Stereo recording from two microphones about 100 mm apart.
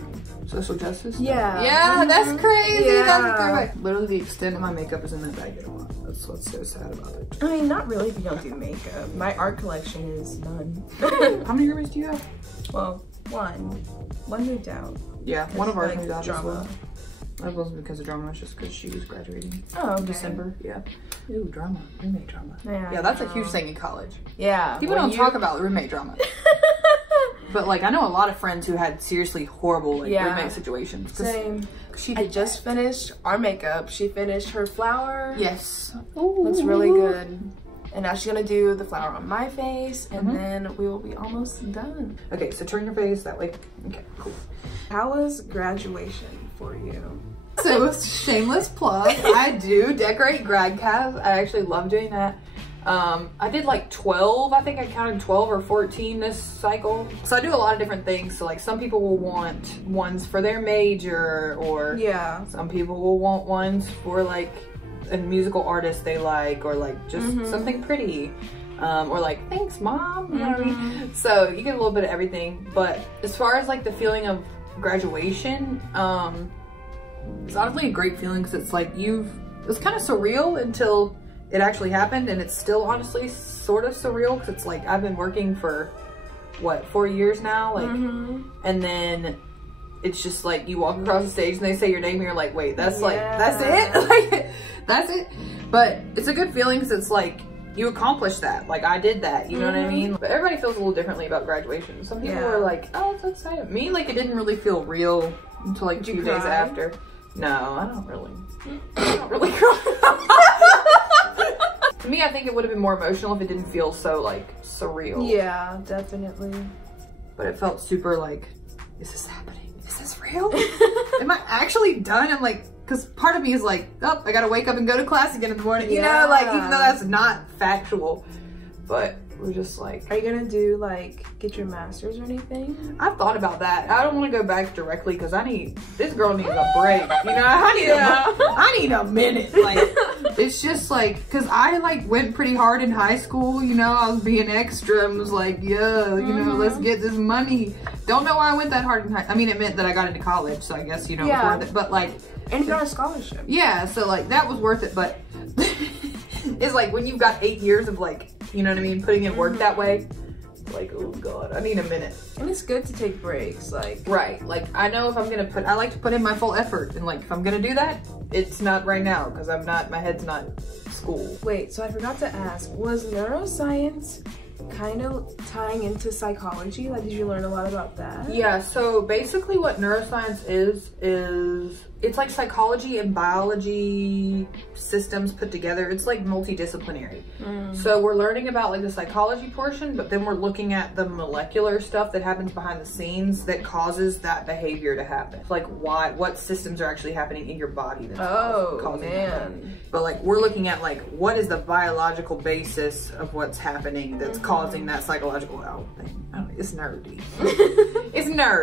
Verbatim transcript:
Social justice? Yeah. Yeah, mm-hmm. That's crazy. Yeah. That's throwback. Literally the extent of my makeup is in that bag a lot. That's what's so sad about it. I mean, not really if you don't do makeup. My art collection is none. How many roommates do you have? Well, one. One moved out. Yeah, one of ours like, moved out as well. That wasn't because of drama, it's just because she was graduating. Oh, okay. December. Yeah. Ooh, drama. Roommate drama. Yeah, yeah, that's a huge thing in college. Yeah. People don't you... talk about roommate drama. But like, I know a lot of friends who had seriously horrible like yeah. roommate situations. Same. She had just finished our makeup. She finished her flower. Yes. Ooh. Looks really good. And now she's gonna do the flower on my face, and mm-hmm. then we will be almost done. Okay, so turn your face that way. Okay, cool. How was graduation for you? So, shameless plug, I do decorate GradCast. I actually love doing that. Um, I did like twelve, I think I counted twelve or fourteen this cycle. So I do a lot of different things. So like some people will want ones for their major, or yeah, some people will want ones for like a musical artist they like, or like just mm-hmm. something pretty. Um, or like, thanks mom, you know mm-hmm. what I mean? So you get a little bit of everything. But as far as like the feeling of graduation, um, it's honestly a great feeling because it's like you've, it was kind of surreal until it actually happened, and it's still honestly sort of surreal because it's like I've been working for what, four years now, like, mm-hmm. and then it's just like you walk across the stage and they say your name and you're like, wait, that's yeah. like, that's it? Like, that's it? But it's a good feeling because it's like you accomplished that. Like, I did that, you know mm-hmm. what I mean? But everybody feels a little differently about graduation. Some people yeah. are like, oh, it's exciting. Me, like, it didn't really feel real until like two days after. No, I don't really. I don't really cry. To me, I think it would have been more emotional if it didn't feel so like surreal. Yeah, definitely. But it felt super like, is this happening? Is this real? Am I actually done? I'm like, because part of me is like, oh, I gotta wake up and go to class again in the morning. Yeah. You know, like, even though that's not factual. But we're just like, are you gonna do like get your master's or anything? I've thought about that. I don't want to go back directly because I need, this girl needs a break. You know, I need yeah. a, I need a minute. Like, it's just like, because I like went pretty hard in high school. You know, I was being extra and was like, yeah, you mm-hmm. know, let's get this money. Don't know why I went that hard in high. I mean, it meant that I got into college, so I guess you know yeah. it's worth it. But like, and you got a scholarship. Yeah, so like that was worth it. But it's like when you've got eight years of like, you know what I mean, putting in work mm-hmm. that way, like, oh god, I need a minute. And it's good to take breaks, like, right, like I know if I'm gonna put, I like to put in my full effort, and like if I'm gonna do that, it's not right now because I'm not, my head's not school. Wait, so I forgot to ask, was neuroscience kind of tying into psychology? Like, did you learn a lot about that? Yeah, so basically what neuroscience is is it's like psychology and biology systems put together. It's like multidisciplinary. Mm. So we're learning about like the psychology portion, but then we're looking at the molecular stuff that happens behind the scenes that causes that behavior to happen. Like why, what systems are actually happening in your body that's oh, causing man. That. But like we're looking at like what is the biological basis of what's happening that's mm-hmm. causing that psychological oh, thing. I don't know, it's nerdy. It's nerdy.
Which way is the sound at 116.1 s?
5° left (ahead or behind).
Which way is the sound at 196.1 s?
20° right (ahead or behind).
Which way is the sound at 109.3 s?
20° right (ahead or behind).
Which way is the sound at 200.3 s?
30° right (ahead or behind).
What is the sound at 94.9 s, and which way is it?
A woman's voice, 40° right (ahead or behind).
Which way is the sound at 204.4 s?
30° right (ahead or behind).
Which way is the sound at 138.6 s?
30° right (ahead or behind).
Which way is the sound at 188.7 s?
20° right (ahead or behind).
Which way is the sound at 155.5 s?
40° right (ahead or behind).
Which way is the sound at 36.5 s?
10° left (ahead or behind).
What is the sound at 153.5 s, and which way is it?
A woman's voice, 40° right (ahead or behind).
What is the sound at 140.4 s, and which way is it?
A woman's voice, 45° right (ahead or behind).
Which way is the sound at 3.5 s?
40° right (ahead or behind).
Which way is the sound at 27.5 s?
35° right (ahead or behind).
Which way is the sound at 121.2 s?
35° right (ahead or behind).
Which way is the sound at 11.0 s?
Centre (ahead or behind).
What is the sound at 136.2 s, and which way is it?
A woman's voice, centre (ahead or behind).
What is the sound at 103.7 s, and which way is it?
A woman's voice, 20° right (ahead or behind).